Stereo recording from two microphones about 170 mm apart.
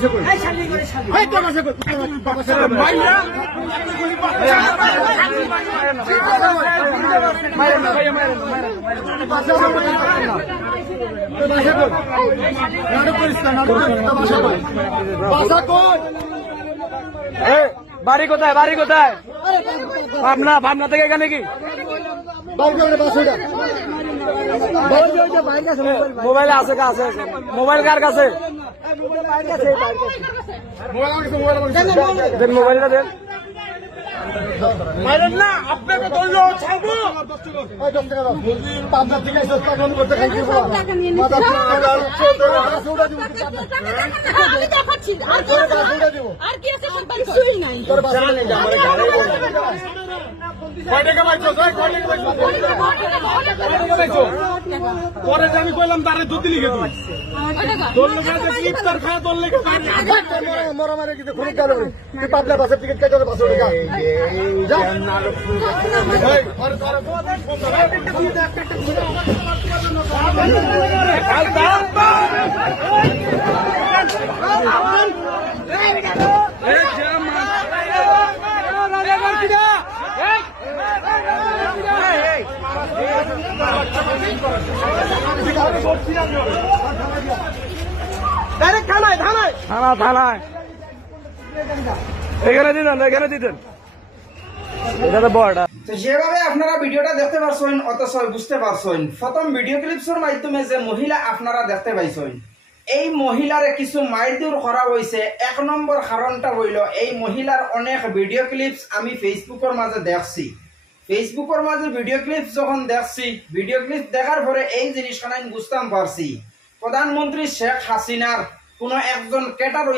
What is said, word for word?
বাড়ি কোথায় বাড়ি কোথায় ভাবনা ভাবনা থেকে এখানে কি মোবাইল আছে আছে মোবাইল কার কাছে দেন মোবাইলটা দেন মারেন না আপনাকে ধরলো ছাড়বো ওই দশ টাকা দাও পাবনা থেকে এসে স্থাপন করতে খাইতে বলো মাথা চোদা দিব আমি দেখাচ্ছি আর কি দিব আর কি আছে কোন কিছুই নাই তোর বাসা নেই আমার গাড়ি কয় টাকা পাইছো কয় টাকা পাইছো পরে আমি কইলাম তারে দুধ লিখে তুই তোর লোকে ইফতার খাওয়া তোর লেগে মরা মারে কিছু খুব গেল তুই পাবনা বাসের টিকিট কেটে দে পাঁচশো টাকা থানায় থানায় থানা থানায় এখানে দিতেন এখানে দিতেন তো যেভাবে আপনারা ভিডিওটা দেখতে পাচ্ছেন অথচ বুঝতে পারছেন প্রথম ভিডিও ক্লিপসের মাধ্যমে যে মহিলা আপনারা দেখতে পাইছেন এই মহিলারে কিছু মারধর করা হয়েছে। এক নম্বর কারণটা হইল এই মহিলার অনেক ভিডিও ক্লিপস আমি ফেসবুকের মাঝে দেখছি ফেসবুকের মাঝে ভিডিও ক্লিপস যখন দেখছি ভিডিও ক্লিপস দেখার পরে এই জিনিসখানা আমি বুঝতাম পারছি প্রধানমন্ত্রী শেখ হাসিনার কোনো একজন ক্যাটার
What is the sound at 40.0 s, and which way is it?
A man's voice, 25° left (ahead or behind).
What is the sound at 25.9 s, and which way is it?
A man's voice, 20° left (ahead or behind).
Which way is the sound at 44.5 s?
25° left (ahead or behind).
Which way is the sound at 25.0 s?
35° left (ahead or behind).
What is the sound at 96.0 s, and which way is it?
A man's voice, centre (ahead or behind).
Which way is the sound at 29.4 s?
15° left (ahead or behind).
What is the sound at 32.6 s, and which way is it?
A man's voice, 15° right (ahead or behind).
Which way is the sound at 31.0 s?
25° left (ahead or behind).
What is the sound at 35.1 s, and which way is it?
A man's voice, 10° left (ahead or behind).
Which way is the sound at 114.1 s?
5° right (ahead or behind).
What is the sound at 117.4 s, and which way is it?
Speech, centre (ahead or behind).